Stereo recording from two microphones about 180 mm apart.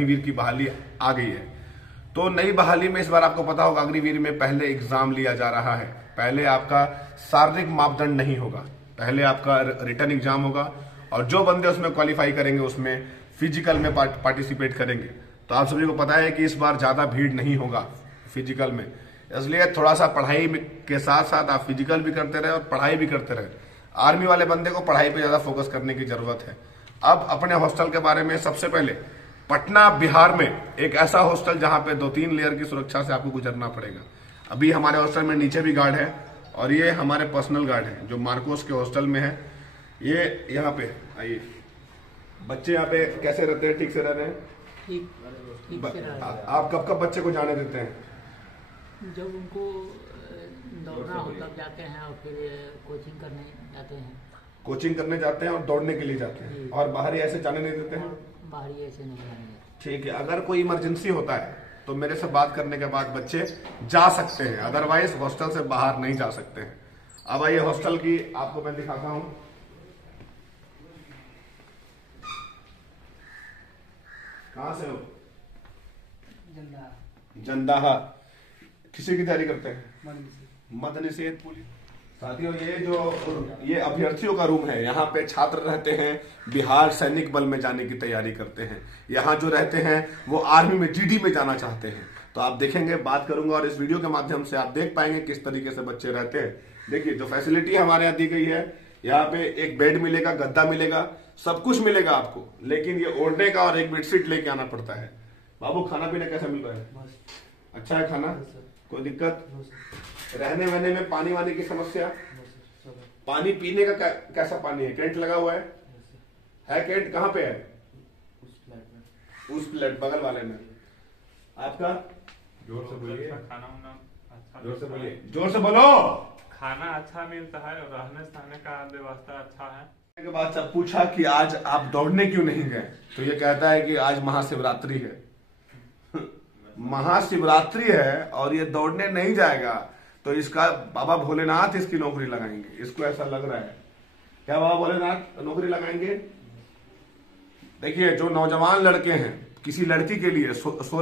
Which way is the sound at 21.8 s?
Centre (ahead or behind).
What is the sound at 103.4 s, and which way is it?
A man's voice, 20° left (ahead or behind).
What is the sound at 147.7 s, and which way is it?
A man's voice, 20° left (ahead or behind).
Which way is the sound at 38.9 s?
Centre (ahead or behind).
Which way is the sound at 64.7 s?
10° right (ahead or behind).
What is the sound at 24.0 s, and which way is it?
A man's voice, 20° left (ahead or behind).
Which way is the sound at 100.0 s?
15° left (ahead or behind).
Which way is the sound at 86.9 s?
20° left (ahead or behind).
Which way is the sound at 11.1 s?
10° left (ahead or behind).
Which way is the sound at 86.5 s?
35° left (ahead or behind).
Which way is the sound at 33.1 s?
Centre (ahead or behind).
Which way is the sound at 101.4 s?
30° left (ahead or behind).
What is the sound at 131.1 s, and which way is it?
A man's voice, 15° left (ahead or behind).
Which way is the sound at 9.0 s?
10° left (ahead or behind).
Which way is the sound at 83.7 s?
30° left (ahead or behind).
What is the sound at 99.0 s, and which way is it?
A man's voice, 30° left (ahead or behind).